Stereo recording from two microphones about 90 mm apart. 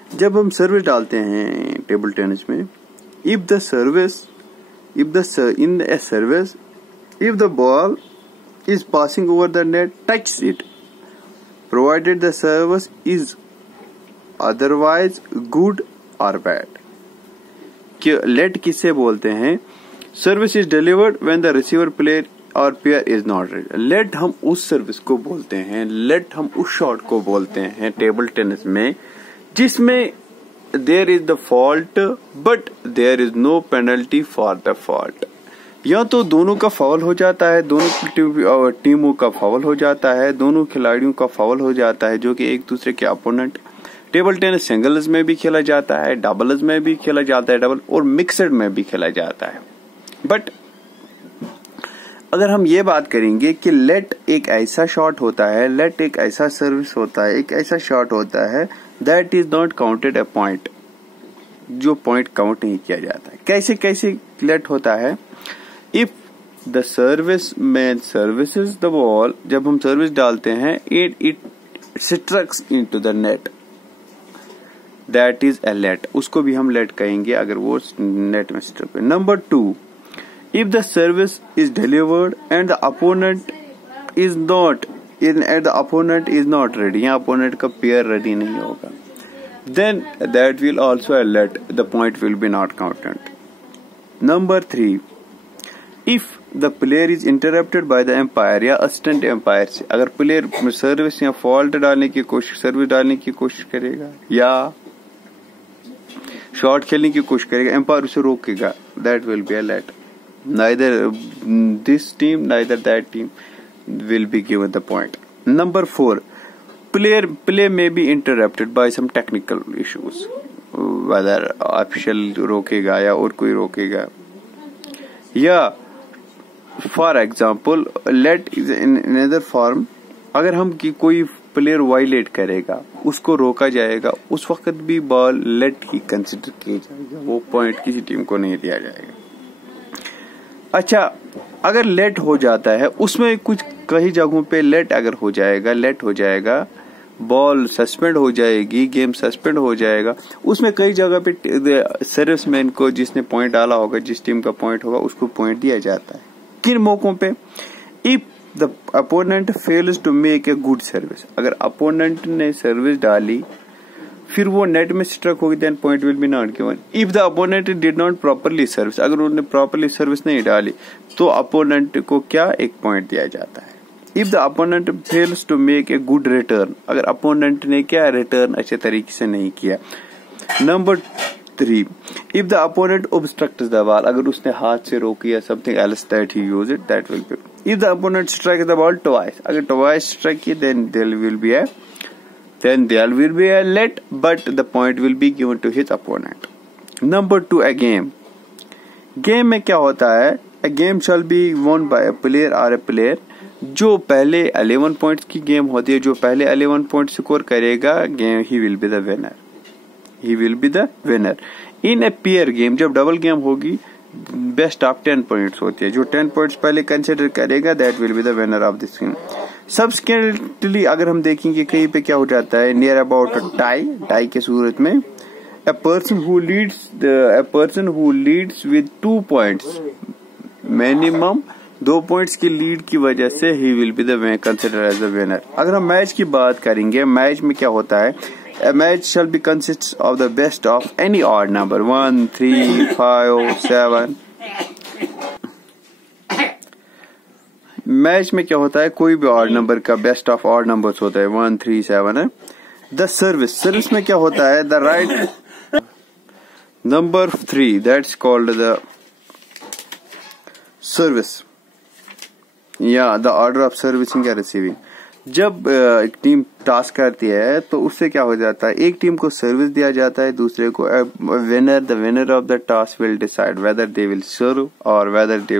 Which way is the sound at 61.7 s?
5° right (ahead or behind).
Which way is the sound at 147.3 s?
20° left (ahead or behind).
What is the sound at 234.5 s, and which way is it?
Speech, 20° right (ahead or behind).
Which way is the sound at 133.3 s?
10° left (ahead or behind).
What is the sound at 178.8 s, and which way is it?
Speech, 20° right (ahead or behind).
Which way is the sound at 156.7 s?
25° right (ahead or behind).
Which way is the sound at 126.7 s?
15° right (ahead or behind).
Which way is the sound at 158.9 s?
35° right (ahead or behind).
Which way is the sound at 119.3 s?
20° left (ahead or behind).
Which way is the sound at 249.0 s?
5° right (ahead or behind).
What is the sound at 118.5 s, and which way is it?
Speech, 5° left (ahead or behind).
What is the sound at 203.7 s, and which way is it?
Speech, 5° left (ahead or behind).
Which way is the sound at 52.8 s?
20° right (ahead or behind).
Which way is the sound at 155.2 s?
45° right (ahead or behind).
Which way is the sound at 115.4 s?
10° right (ahead or behind).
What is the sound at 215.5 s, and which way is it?
Speech, 25° right (ahead or behind).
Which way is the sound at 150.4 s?
45° left (ahead or behind).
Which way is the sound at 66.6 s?
15° right (ahead or behind).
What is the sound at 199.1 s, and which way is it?
Speech, 25° right (ahead or behind).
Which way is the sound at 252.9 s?
30° right (ahead or behind).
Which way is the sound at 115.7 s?
30° right (ahead or behind).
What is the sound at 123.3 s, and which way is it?
Speech, 20° right (ahead or behind).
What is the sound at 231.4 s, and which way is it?
A man's voice, 35° left (ahead or behind).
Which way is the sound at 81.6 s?
30° right (ahead or behind).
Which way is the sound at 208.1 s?
20° right (ahead or behind).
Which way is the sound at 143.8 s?
10° right (ahead or behind).